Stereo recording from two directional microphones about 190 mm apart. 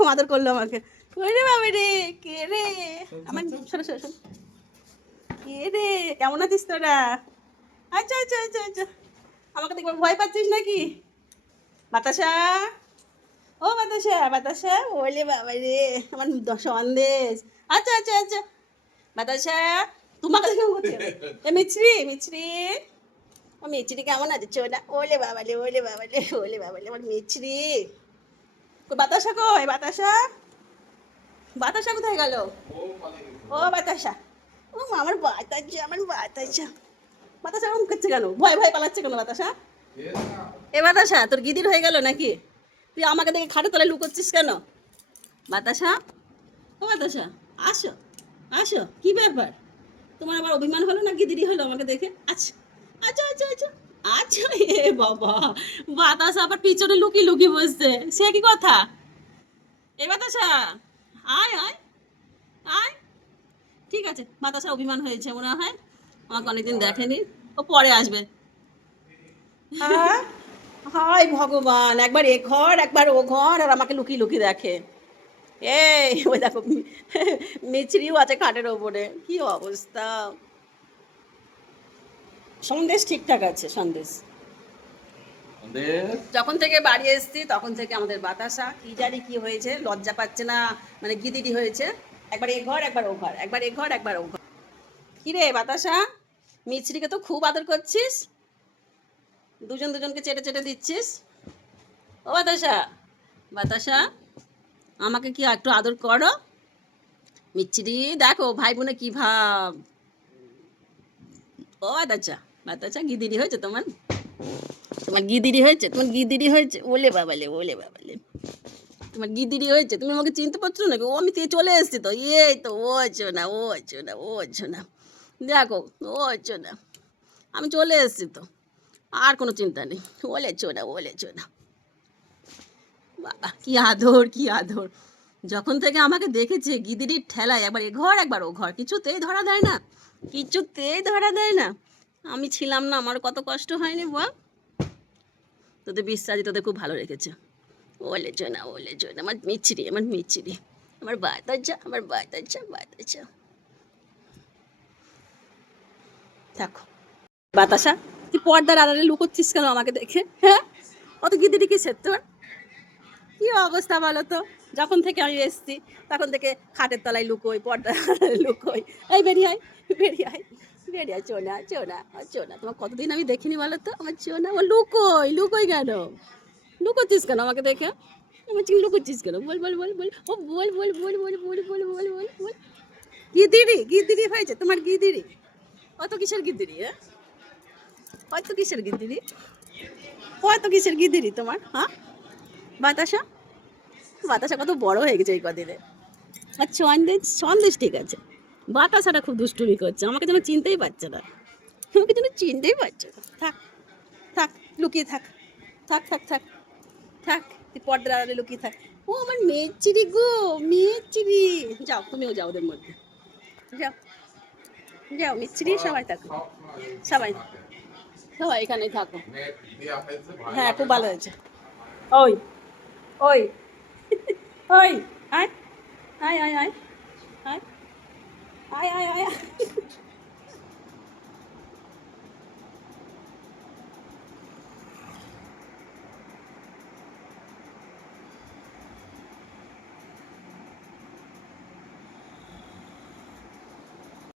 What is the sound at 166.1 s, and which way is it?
A woman's voice, 15° right (ahead or behind).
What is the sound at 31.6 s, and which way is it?
A woman's voice, 25° right (ahead or behind).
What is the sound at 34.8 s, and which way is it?
A woman's voice, 35° right (ahead or behind).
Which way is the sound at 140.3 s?
5° right (ahead or behind).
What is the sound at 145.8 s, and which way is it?
Speech, 15° right (ahead or behind).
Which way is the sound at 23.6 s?
30° right (ahead or behind).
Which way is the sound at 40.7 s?
15° right (ahead or behind).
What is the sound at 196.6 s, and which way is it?
Speech, 40° right (ahead or behind).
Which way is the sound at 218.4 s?
20° right (ahead or behind).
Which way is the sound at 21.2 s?
25° right (ahead or behind).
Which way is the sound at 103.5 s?
25° right (ahead or behind).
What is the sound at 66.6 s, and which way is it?
A woman's voice, 25° right (ahead or behind).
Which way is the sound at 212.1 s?
25° left (ahead or behind).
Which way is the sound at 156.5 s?
15° right (ahead or behind).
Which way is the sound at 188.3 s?
15° right (ahead or behind).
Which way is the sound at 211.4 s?
10° right (ahead or behind).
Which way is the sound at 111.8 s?
30° right (ahead or behind).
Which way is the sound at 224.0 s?
15° right (ahead or behind).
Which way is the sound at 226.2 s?
20° right (ahead or behind).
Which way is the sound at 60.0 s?
30° right (ahead or behind).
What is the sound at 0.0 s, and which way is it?
A woman's voice, 15° right (ahead or behind).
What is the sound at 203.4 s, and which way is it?
Speech, 30° right (ahead or behind).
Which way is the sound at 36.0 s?
10° right (ahead or behind).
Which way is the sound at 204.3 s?
10° right (ahead or behind).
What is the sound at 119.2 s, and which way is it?
Speech, 20° right (ahead or behind).